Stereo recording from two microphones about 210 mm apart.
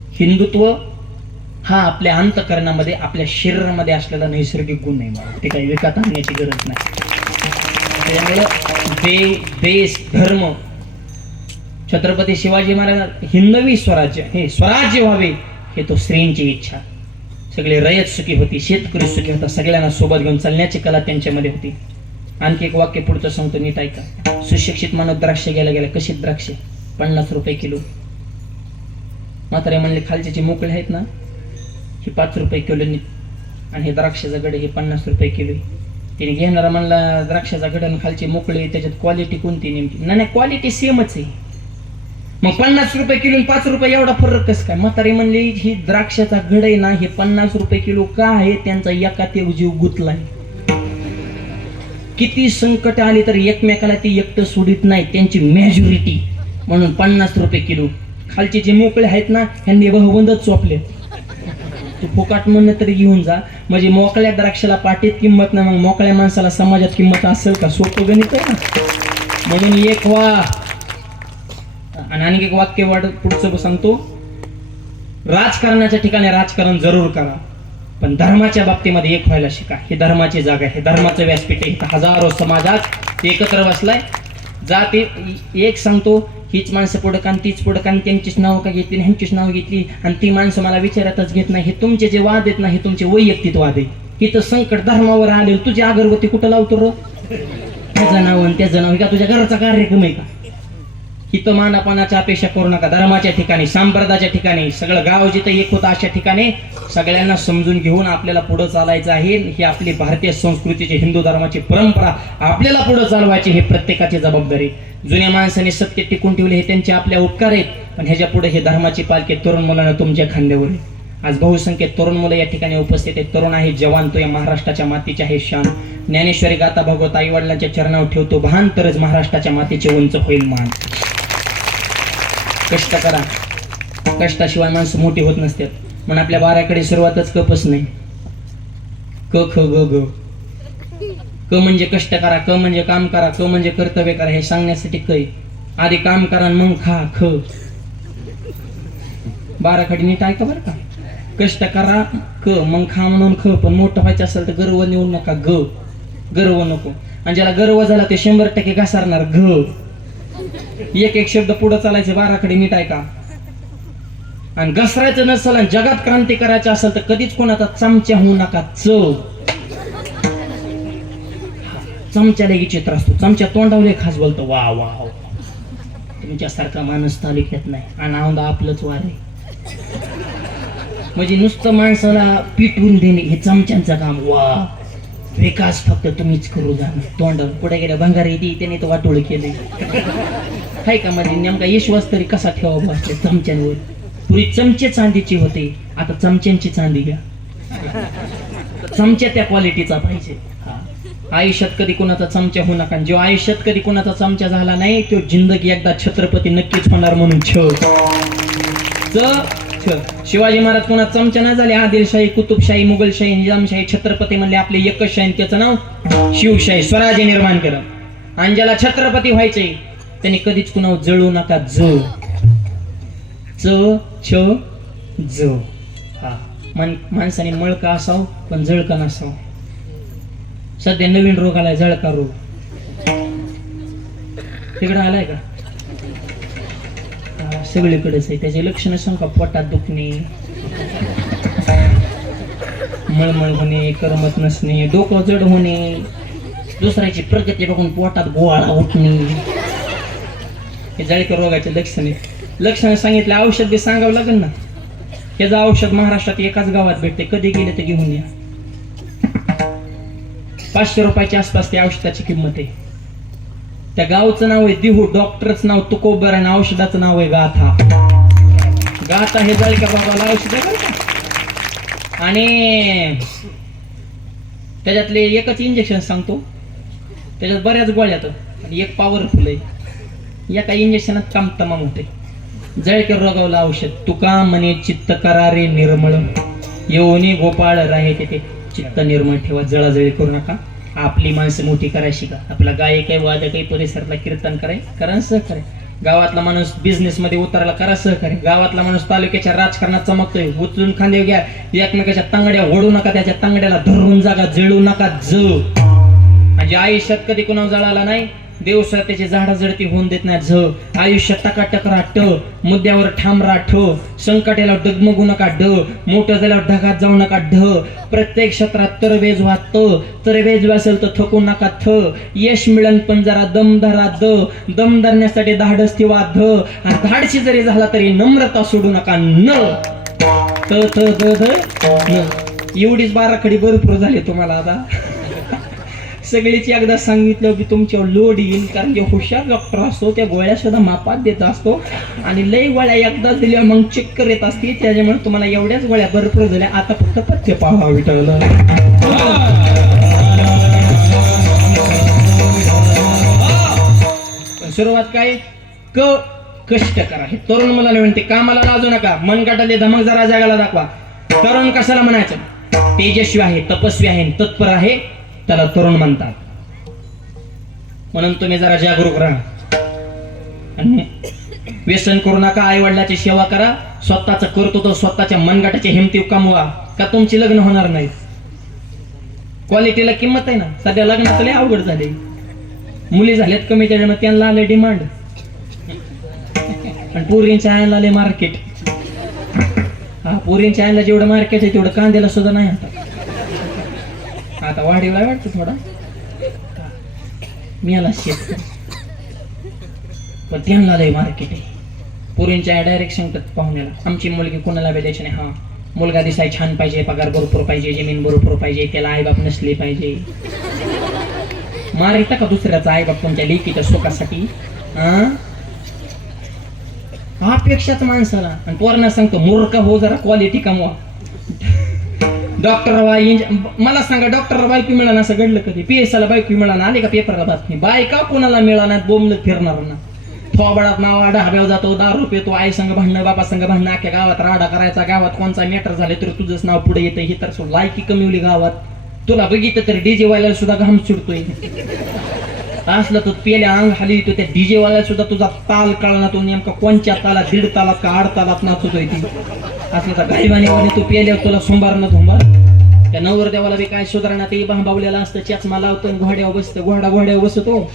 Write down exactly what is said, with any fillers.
हिंदुत्व हा आपल्या अंतःकरणामध्ये, आपल्या शरीरामध्ये असलेला नैसर्गिक गुण आहे. ते काही विकत आणण्याची गरज नाही. त्यामुळं देव, देश, धर्म, छत्रपती शिवाजी महाराज हिंदवी स्वराज्य, हे स्वराज्य व्हावे हे तो स्त्रींची इच्छा. सगळे रयत सुखी होती, शेतकरी सुखी होता, सगळ्यांना सोबत घेऊन चालण्याची कला त्यांच्यामध्ये होती. आणखी एक वाक्य पुढचं सांगतो, नीट ऐका. सुशिक्षित मानव द्राक्ष घ्यायला गेला. कशी द्राक्ष? पन्नास रुपये किलो. म्हातारे म्हणले खालचे जे मोकळे आहेत ना, हे पाच रुपये किलो आणि हे द्राक्षाचा गड हे पन्नास रुपये किलो. तिने घेणारा म्हणला द्राक्षाचा गड आणि खालचे मोकळे, त्याच्यात क्वालिटी कोणती नेमकी? नाही क्वालिटी सेमच आहे. मग पन्नास रुपये किलो पाच रुपये एवढा फरक कसं काय? म्हातारी म्हणली ही द्राक्षाचा घड आहे ना, हे पन्नास रुपये किलो का आहे? त्यांचा एका ते जीव गुतलाय. किती संकट आली तर एकमेकाला ते एकटं सोडित नाही, त्यांची मेजॉरिटी. म्हणून पन्नास रुपये किलो. खालचे जे मोकळे आहेत ना, ह्यांनी बहुबंदच चोपले. तू फुकाट म्हणणं तरी घेऊन जा. म्हणजे मोकळ्या द्राक्षाला पाटीत किंमत नाही, मग मोकळ्या माणसाला समाजात किंमत असेल का? सोपं गणित आहे ना. म्हणून एक वा. आणि आणखी एक वाक्य वाढ पुढचं सांगतो, राजकारणाच्या ठिकाणी राजकारण जरूर करा, पण धर्माच्या बाबतीमध्ये एक व्हायला शिका. ही धर्माची जागा आहे, धर्माचं व्यासपीठ आहे. हजारो समाजात एकत्र बसलाय. जाते एक सांगतो, हीच माणसं पुढं कान, तीच पुढं कान, त्यांचीच नावं का घेतली, ह्यांचीच नावं घेतली आणि ती माणसं मला विचारतच घेत नाही. हे तुमचे जे वाद आहेत ना, हे तुमचे वैयक्तिक वाद आहेत. इथं संकट धर्मावर आले, तुझी अगरबत्ती कुठं लावतो र? त्याचं नाव आणि त्याचं नाव का तुझ्या घराचा कार्यक्रम आहे का? इथं मानापानाच्या अपेक्षा करू नका. धर्माच्या ठिकाणी, संप्रदायाच्या ठिकाणी, सगळं गाव जिथं एक होतं अशा ठिकाणी सगळ्यांना समजून घेऊन आपल्याला पुढं चालायचं आहे. ही आपली भारतीय संस्कृतीची, हिंदू धर्माची परंपरा आपल्याला पुढं चालवायची, हे प्रत्येकाची जबाबदारी. जुन्या माणसाने सत्य टिकून ठेवले हे त्यांचे आपल्या उपकार आहेत, पण ह्याच्या पुढे हे धर्माची पालखी तरुण मुलांना तुमच्या खांद्यावर आहे. आज बहुसंख्येत तरुण मुलं या ठिकाणी उपस्थित आहेत. तरुण आहे, जवान, तो या महाराष्ट्राच्या मातीचे आहे शान. ज्ञानेश्वरी गाता भागवत आई वडिलांच्या चरणावर ठेवतो भान, तरच महाराष्ट्राच्या मातीचे उंच होईल मान. कष्ट करा, कष्टाशिवाय माणसं मोठी होत नसतात. म्हणून आपल्या बाराकडे सुरुवातच कपच नाही. क ख ग ग. क म्हणजे कष्ट करा, क म्हणजे काम करा, क म्हणजे कर्तव्य करा. हे सांगण्यासाठी कै. आधी काम करा मग खा. ख. बाराखडी नीट ऐका बरं का. कष्ट करा क, मग खा म्हणून ख. पण मोठं व्हायचं असेल तर गर्व नेऊ नका. ग. गर्व नको. आणि ज्याला गर्व झाला ते शंभर टक्के घासारणार. घ. एक एक शब्द पुढे चालायचे. बाराखडी नीट ऐका. आणि घसरायचं नसेल आणि जगात क्रांती करायची असेल तर कधीच कोणाचा चमचा होऊ नका. च. चमचा लगी चित्र असतो. चमचा तोंडावले खास बोलतो वा वा. तुमच्यासारखा माणूस तालुक्यात नाही. आणि औंदा आपलंच वार आहे. म्हणजे नुसतं माणसाला पिटवून देणे हे चमच्यांचं काम. वा. विकास फक्त तुम्हीच करू जाणार. तोंडावर पुढे गेल्या भंगारी ती त्याने तो वाटोळ केलंय. हाय का? म्हणजे नेमका विश्वास तरी कसा ठेवावा बसले चमच्यांवर. पुरी चमचे चांदीची होते, आता चमच्यांची चांदी घ्या. चमच्या त्या क्वालिटीचा पाहिजे. आयुष्यात कधी कोणाचा चमचा होऊ नका. जो आयुष्यात कधी कोणाचा चमचा झाला नाही तो जिंदगी एकदा छत्रपती नक्कीच होणार. म्हणून छ छ शिवाजी महाराज कोणा चमचा नाही झाले. आदिलशाही, कुतुबशाही, मुघलशाही, निजामशाही, छत्रपती म्हणले आपले एकच शाही, त्याचं नाव शिवशाही. स्वराज्य निर्माण केलं. आणि ज्याला छत्रपती व्हायचे त्यांनी कधीच कुणावर जळू नका. ज च छ ज. हा. माणसाने मळका असावं पण जळका नसावं. सध्या नवीन रोग आलाय जळका रोग, तिकडे आलाय का? सगळीकडेच आहे. त्याचे लक्षण सांग का? पोटात दुखणे, मळमळ होणे, करमत नसणे, डोकं जड होणे, दुसऱ्याची प्रगती बघून पोटात गोळा उठणे, हे जळका रोगाचे लक्षण आहे. लक्षण सांगितले, औषध बी सांगावं लागेल ना. याचं औषध महाराष्ट्रात एकाच गावात भेटते, कधी गेले तर घेऊन या. पाचशे रुपयाच्या आसपास त्या औषधाची किंमत आहे. त्या गावचं नाव आहे दिहू, डॉक्टरचं नाव तुकोबर आणि औषधाचं नाव आहे गाथा. गाथा हे जळका बाबाला औषध आहे. आणि त्याच्यातले एकच इंजेक्शन सांगतो, त्याच्यात बऱ्याच गोळ्यात आणि एक पॉवरफुल आहे. एका इंजेक्शनात काम तमाम होते. जळका रोगावला औषध. तुका म्हणे चित्त करारे निर्मळ, येऊनी गोपाळ राहे तेथे चित्त निर्मळ ठेवा, जळाजळी करू नका. आपली माणसं मोठी करायची का? आपला गायक आहे, वादक आहे, परिसरातला कीर्तन कराय करा सहकार्य. गावातला माणूस बिझनेस मध्ये उतरायला करा सहकार्य. गावातला माणूस तालुक्याच्या राजकारणात चमकतोय, उचलून खांदे घ्या. एकमेकाच्या तांगड्या ओढू नका, त्याच्या तांगड्याला धरून जागा, जळू नका. ज म्हणजे आयुष्यात कधी कुणावर जळाला नाही, देव त्याची झाडाझडती होऊन देत नाही. झ आयुष्यात टकाटक राहा. ट मुद्द्यावर ठाम राहा. ठ संकटाला डगमगू नका. ड मोठं झाल्यावर ढगात जाऊ नका. ढ प्रत्येक क्षेत्रात तरबेज व्हा. त तरबेज असेल तर थकू नका. थ यश मिळन पण जरा दम धरा. द दम धरण्यासाठी धाडस ठेवा. ध धाडशी जरी झाला तरी नम्रता सोडू नका. न त थ द ध न एवढीच बाराखडी भरपूर झाली तुम्हाला. आता सगळीची एकदा सांगितलं की तुमच्यावर लोड येईल, कारण की हुशार डॉक्टर असतो, त्या गोळ्या सुद्धा मापात देत असतो आणि लई गोळ्या एकदा दिल्या मग चक्कर येत असते. त्याच्यामुळे तुम्हाला एवढ्याच गोळ्या भरपूर झाल्या. आता फक्त पथ्य पाहा विठ्ठल. सुरुवात काय? क कष्ट करा. हे तरुण मला म्हणते, कामाला लाजू नका, मनगटाले धमक जरा जगाला दाखवा. तरुण कशाला म्हणायचं? तेजस्वी आहे, तपस्वी आहे, तत्पर आहे, त्याला तरुण म्हणतात. म्हणून तुम्ही जरा जागरूक राहा, व्यसन करू नका. आई वडिलाची सेवा करा. स्वतःच करतो तो स्वतःच्या मनगटाच्या हिमती कमवा. का तुमची लग्न होणार नाही? क्वालिटीला किंमत आहे ना. सध्या लग्नात लय अवघड झाले. मुली झाल्यात कमी, त्याच्यामुळे त्यांना आले डिमांड आणि पोरींच्या आयला आले मार्केट. हा पोरींच्या आयला जेवढं मार्केट आहे तेवढं कांद्याला सुद्धा नाही. आता आता वाढीला वाटतं थोडा मी याला शेत, पण त्यांना लय मार्केट आहे. पोरींच्या डायरेक्ट सांगतात पाहुण्याला, आमची मुलगी कोणाला भेटायची नाही. हा मुलगा दिसाय छान पाहिजे, पगार भरपूर पाहिजे, जमीन भरपूर पाहिजे, त्याला आईबाप नसले पाहिजे. मारिता का दुसऱ्याचा आईबाप तुमच्या लेकीच्या सुखासाठी? हा अपेक्षाच माणसाला. आणि पोरांना सांगतो मूर्ख हो, जरा क्वालिटी कमवा. डॉक्टर बाई मला सांगा, डॉक्टरला बायको मिळाला असं घडलं कधी? पीएसआयला बायको मिळाला आले का पेपरला बातमी? बायका कोणाला मिळाला बोंबलत फिरणार ना. थोबाडात नावा ढाब्यावर जातो, दारू पितो, आई संघ भांडणं, बाबा संघ भांडणं, अख्ख्या गावात राडा करायचा. गावात कोणचा मॅटर झाले तरी तुझंच नाव पुढे येतं. हे तर लायकी कमी गावात. तुला बघितलं तर डीजे वाल्याला सुद्धा घाम चिडतोय. असलं तर पेल्या अंग खाली येतो. त्या डीजे वाल्याला सुद्धा तुझा ताल कळला, तो नेमका कोणच्या तालात, दीड तालात का आठ तालात नाचतोय ती. असलं तर गायबाने तू पेल्यावर तुला सोमवार न धुंबार. त्या नवरदेवाला बी काय सुधारणा, ते बांबावलेला असतं, चष्मा लावतो, घोड्यावर बसतं, घोडा घोड्यावर बसतो.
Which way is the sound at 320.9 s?
50° right (ahead or behind).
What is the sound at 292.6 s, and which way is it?
A man's voice, 50° right (ahead or behind).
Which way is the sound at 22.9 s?
50° right (ahead or behind).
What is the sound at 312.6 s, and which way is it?
A man's voice, 50° right (ahead or behind).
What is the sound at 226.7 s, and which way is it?
Speech, 50° right (ahead or behind).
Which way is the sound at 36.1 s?
50° right (ahead or behind).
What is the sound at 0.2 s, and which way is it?
A man's voice, 50° right (ahead or behind).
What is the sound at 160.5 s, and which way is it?
Speech, 50° right (ahead or behind).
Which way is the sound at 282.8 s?
50° right (ahead or behind).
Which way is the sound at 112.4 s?
50° right (ahead or behind).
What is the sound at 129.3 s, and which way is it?
A man's voice, 50° right (ahead or behind).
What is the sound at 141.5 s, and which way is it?
Speech, 50° right (ahead or behind).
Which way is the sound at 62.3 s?
50° right (ahead or behind).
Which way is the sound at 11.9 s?
50° right (ahead or behind).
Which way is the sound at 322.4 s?
45° right (ahead or behind).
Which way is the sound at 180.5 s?
50° left (ahead or behind).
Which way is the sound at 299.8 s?
50° right (ahead or behind).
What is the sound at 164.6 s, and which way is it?
Speech, 50° right (ahead or behind).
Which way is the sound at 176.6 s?
50° right (ahead or behind).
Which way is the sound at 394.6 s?
50° right (ahead or behind).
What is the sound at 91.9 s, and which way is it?
Speech, 50° right (ahead or behind).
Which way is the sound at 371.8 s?
50° right (ahead or behind).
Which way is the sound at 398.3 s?
5° right (ahead or behind).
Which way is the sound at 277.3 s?
50° right (ahead or behind).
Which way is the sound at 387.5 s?
50° right (ahead or behind).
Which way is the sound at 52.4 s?
50° right (ahead or behind).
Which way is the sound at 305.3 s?
50° right (ahead or behind).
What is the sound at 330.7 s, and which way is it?
Speech, 20° right (ahead or behind).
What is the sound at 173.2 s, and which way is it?
Speech, 50° right (ahead or behind).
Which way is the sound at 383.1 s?
50° right (ahead or behind).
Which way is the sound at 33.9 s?
50° right (ahead or behind).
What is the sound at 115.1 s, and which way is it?
A man's voice, 50° right (ahead or behind).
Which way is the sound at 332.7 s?
50° right (ahead or behind).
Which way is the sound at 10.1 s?
50° right (ahead or behind).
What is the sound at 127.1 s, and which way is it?
A man's voice, 50° right (ahead or behind).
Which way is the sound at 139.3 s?
50° right (ahead or behind).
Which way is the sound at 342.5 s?
50° right (ahead or behind).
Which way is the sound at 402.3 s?
50° right (ahead or behind).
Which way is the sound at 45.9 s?
50° right (ahead or behind).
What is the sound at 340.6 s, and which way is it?
Speech, 50° right (ahead or behind).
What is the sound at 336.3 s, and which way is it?
Speech, 50° right (ahead or behind).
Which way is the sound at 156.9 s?
50° right (ahead or behind).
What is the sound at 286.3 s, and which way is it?
Music, 50° right (ahead or behind).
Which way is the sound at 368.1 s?
50° right (ahead or behind).